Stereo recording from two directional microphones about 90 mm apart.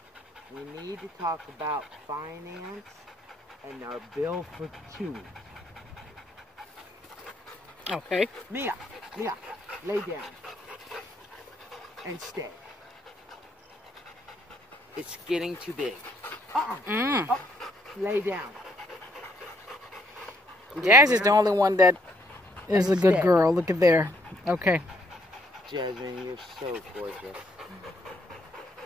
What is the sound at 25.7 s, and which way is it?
Speech, 55° right (ahead or behind).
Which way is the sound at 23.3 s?
40° right (ahead or behind).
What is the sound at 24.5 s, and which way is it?
Speech, 15° right (ahead or behind).